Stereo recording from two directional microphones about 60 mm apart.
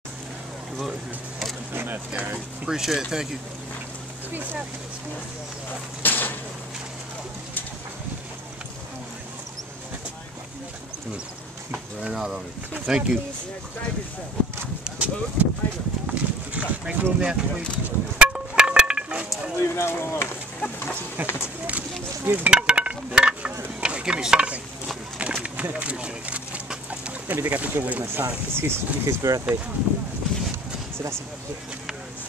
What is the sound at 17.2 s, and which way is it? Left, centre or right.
Speech, centre.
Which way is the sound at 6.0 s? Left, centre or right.
Left.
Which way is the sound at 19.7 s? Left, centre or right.
Left.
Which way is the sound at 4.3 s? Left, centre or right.
Right.